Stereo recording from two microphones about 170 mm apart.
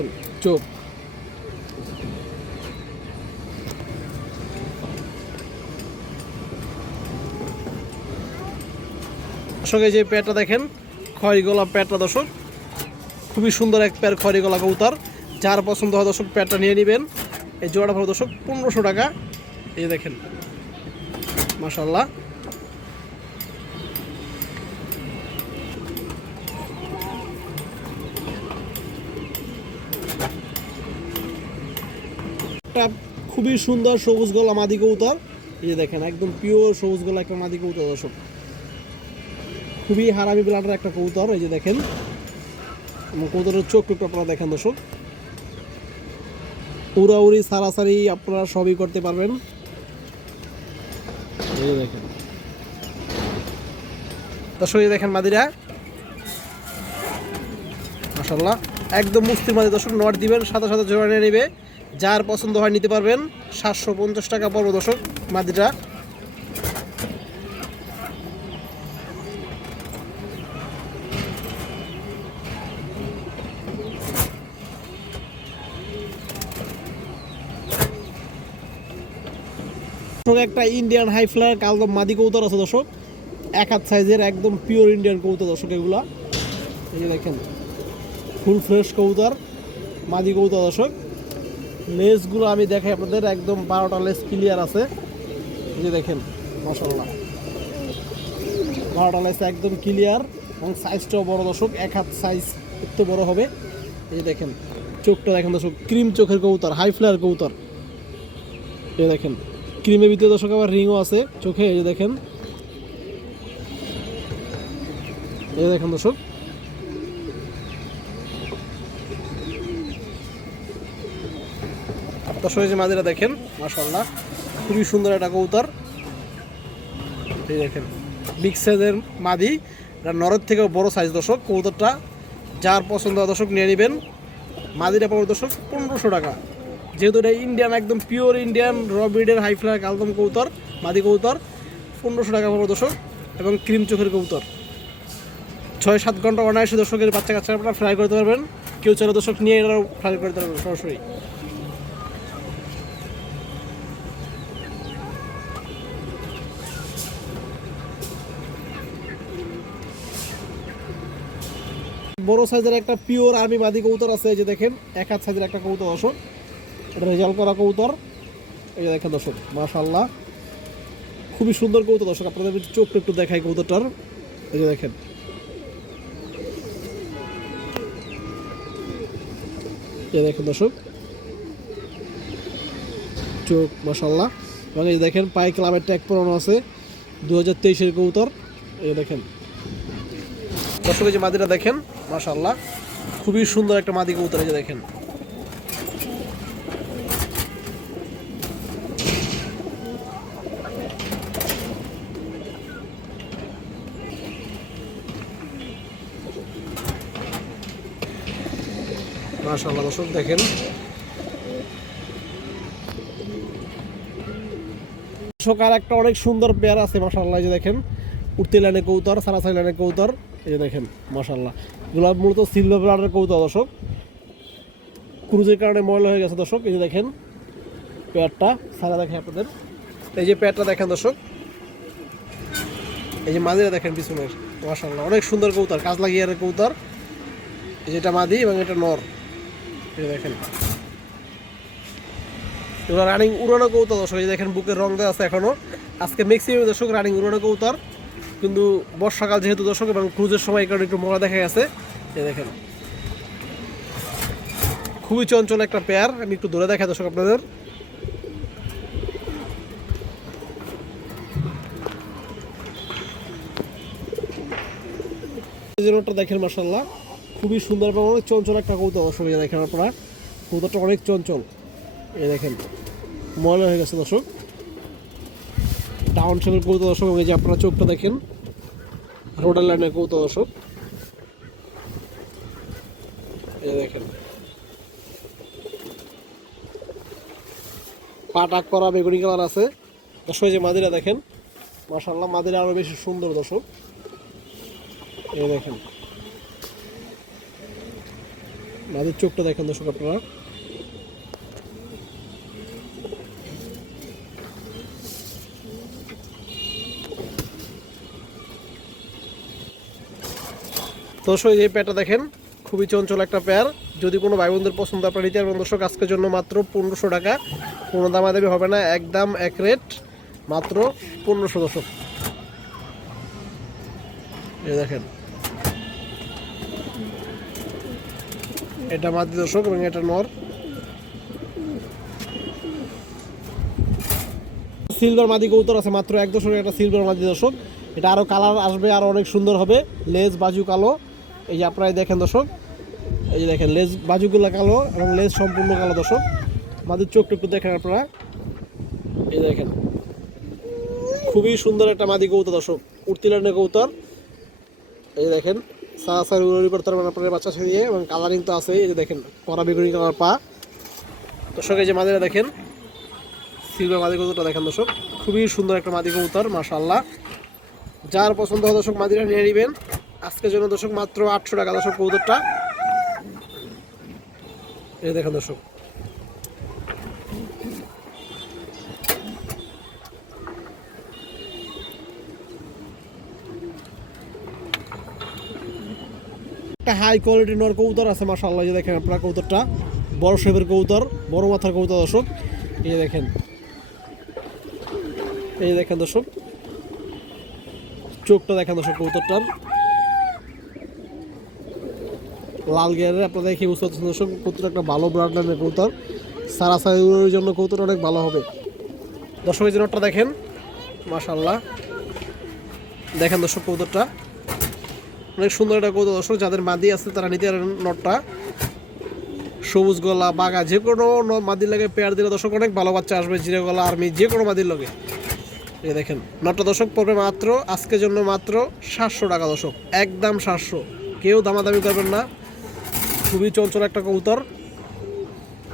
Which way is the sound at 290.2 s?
40° right (ahead or behind).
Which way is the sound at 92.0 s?
35° right (ahead or behind).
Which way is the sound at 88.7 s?
50° right (ahead or behind).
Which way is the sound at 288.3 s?
35° right (ahead or behind).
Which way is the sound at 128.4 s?
5° left (ahead or behind).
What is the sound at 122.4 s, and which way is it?
Speech, 5° right (ahead or behind).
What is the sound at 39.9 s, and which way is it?
Speech, 60° right (ahead or behind).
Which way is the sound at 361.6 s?
Centre (ahead or behind).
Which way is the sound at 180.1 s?
35° right (ahead or behind).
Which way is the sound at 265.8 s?
50° right (ahead or behind).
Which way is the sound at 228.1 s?
50° right (ahead or behind).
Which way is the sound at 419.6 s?
Centre (ahead or behind).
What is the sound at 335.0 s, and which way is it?
Speech, 40° right (ahead or behind).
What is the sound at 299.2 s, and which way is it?
Speech, 45° right (ahead or behind).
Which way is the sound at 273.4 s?
50° right (ahead or behind).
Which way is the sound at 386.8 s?
55° right (ahead or behind).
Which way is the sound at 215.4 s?
55° right (ahead or behind).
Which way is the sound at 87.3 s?
55° right (ahead or behind).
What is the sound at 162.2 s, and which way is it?
Speech, 55° right (ahead or behind).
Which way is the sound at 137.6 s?
10° right (ahead or behind).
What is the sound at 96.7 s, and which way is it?
Speech, 55° right (ahead or behind).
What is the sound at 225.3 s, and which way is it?
Speech, 55° right (ahead or behind).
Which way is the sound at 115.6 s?
25° right (ahead or behind).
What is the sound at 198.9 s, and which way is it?
Bird, 55° left (ahead or behind).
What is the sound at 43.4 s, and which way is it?
Speech, 45° right (ahead or behind).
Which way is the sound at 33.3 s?
50° right (ahead or behind).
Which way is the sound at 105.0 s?
60° right (ahead or behind).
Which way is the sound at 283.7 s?
35° right (ahead or behind).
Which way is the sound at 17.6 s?
10° right (ahead or behind).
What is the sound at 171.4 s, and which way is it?
Speech, 50° right (ahead or behind).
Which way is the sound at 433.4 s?
5° left (ahead or behind).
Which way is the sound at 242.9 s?
15° left (ahead or behind).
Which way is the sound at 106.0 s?
25° right (ahead or behind).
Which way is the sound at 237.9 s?
Centre (ahead or behind).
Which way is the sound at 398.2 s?
40° right (ahead or behind).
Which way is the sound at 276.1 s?
45° right (ahead or behind).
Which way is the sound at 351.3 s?
35° right (ahead or behind).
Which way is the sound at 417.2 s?
Centre (ahead or behind).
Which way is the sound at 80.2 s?
55° right (ahead or behind).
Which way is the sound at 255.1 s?
5° left (ahead or behind).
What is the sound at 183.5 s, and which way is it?
Speech, 30° right (ahead or behind).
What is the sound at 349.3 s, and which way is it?
Speech, 35° right (ahead or behind).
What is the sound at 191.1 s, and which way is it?
Speech, 10° right (ahead or behind).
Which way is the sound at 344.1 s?
50° right (ahead or behind).